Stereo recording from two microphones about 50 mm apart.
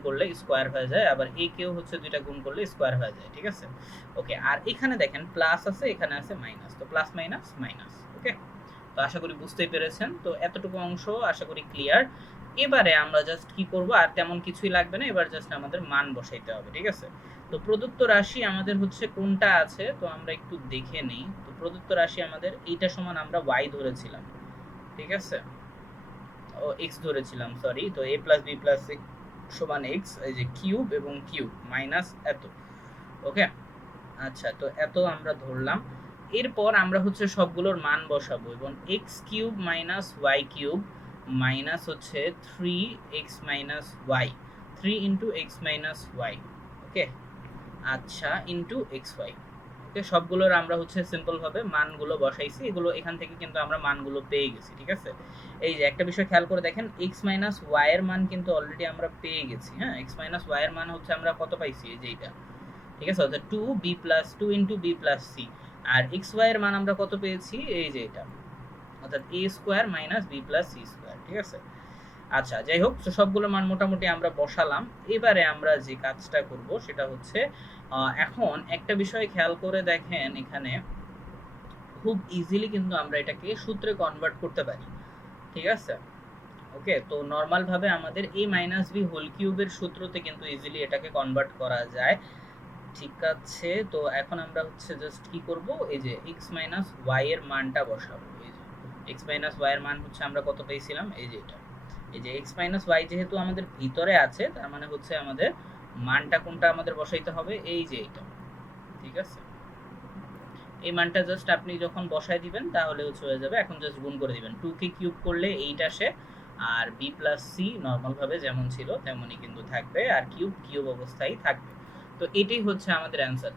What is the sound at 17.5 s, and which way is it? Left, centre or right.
Speech, right.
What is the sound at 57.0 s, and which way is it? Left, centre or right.
Speech, centre.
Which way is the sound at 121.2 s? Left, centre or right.
Centre.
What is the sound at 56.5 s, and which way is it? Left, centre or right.
Speech, centre.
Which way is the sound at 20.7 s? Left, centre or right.
Centre.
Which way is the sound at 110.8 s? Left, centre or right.
Centre.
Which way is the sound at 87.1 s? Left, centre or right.
Centre.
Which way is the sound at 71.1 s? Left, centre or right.
Centre.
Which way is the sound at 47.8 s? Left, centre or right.
Centre.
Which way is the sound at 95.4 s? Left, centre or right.
Right.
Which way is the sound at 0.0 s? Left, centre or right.
Centre.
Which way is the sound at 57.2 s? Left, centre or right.
Centre.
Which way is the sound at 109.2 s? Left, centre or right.
Centre.